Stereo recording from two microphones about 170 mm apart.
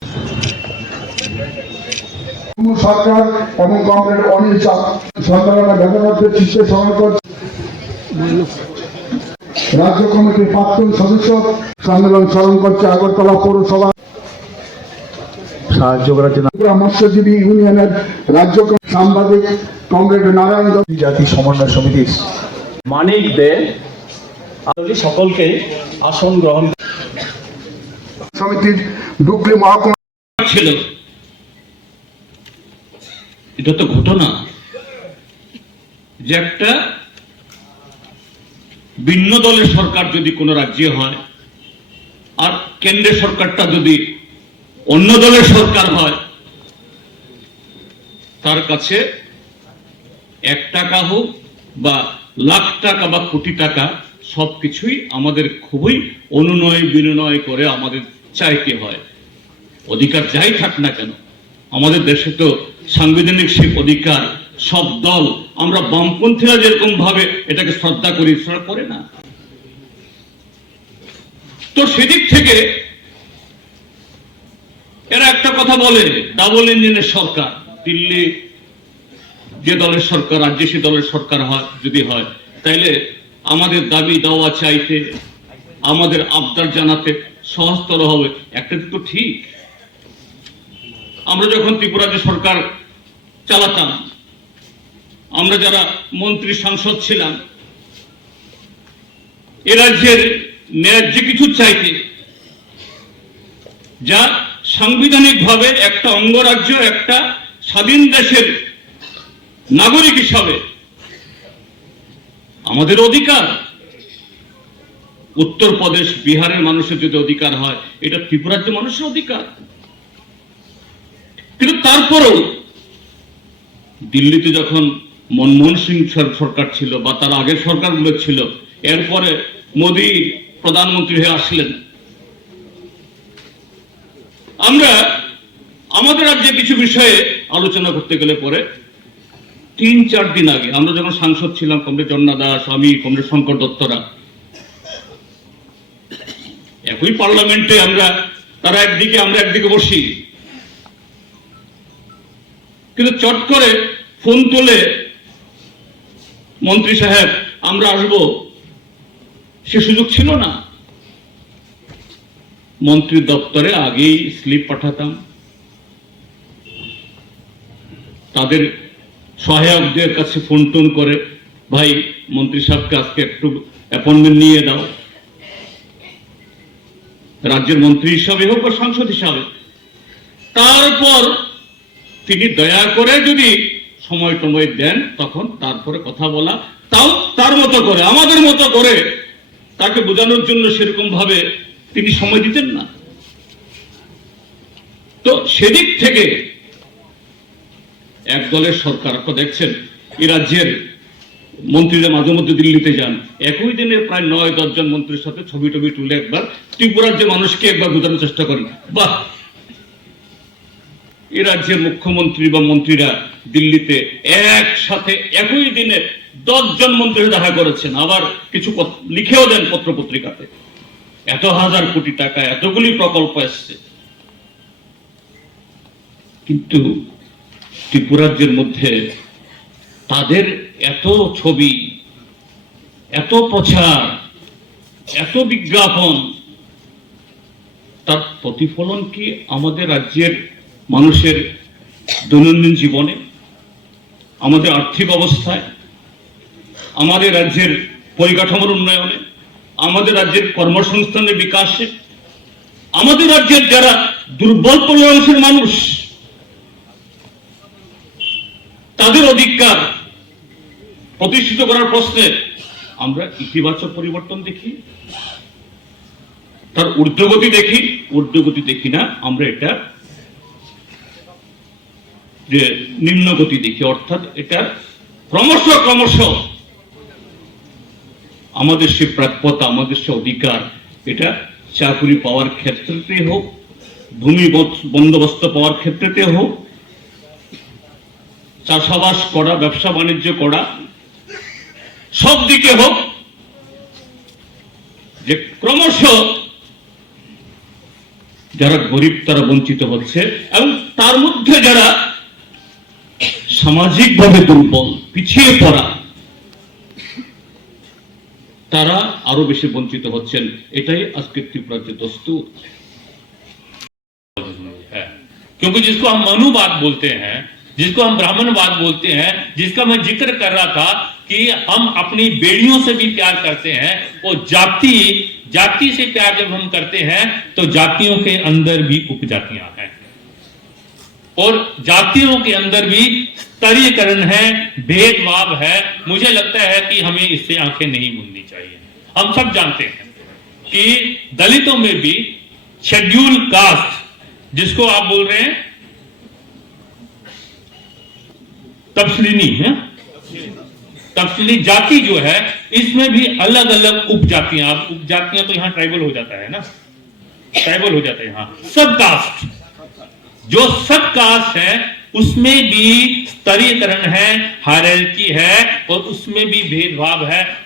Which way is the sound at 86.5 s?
75° right (ahead or behind).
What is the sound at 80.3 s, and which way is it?
A man's voice, 75° right (ahead or behind).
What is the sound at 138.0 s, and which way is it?
A man's voice, 75° right (ahead or behind).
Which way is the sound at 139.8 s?
80° right.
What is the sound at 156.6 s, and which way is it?
A man's voice, 90° right.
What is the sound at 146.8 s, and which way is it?
A man's voice, 75° right (ahead or behind).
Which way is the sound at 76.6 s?
75° right (ahead or behind).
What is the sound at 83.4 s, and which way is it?
A man's voice, 75° right (ahead or behind).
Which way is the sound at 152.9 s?
80° right.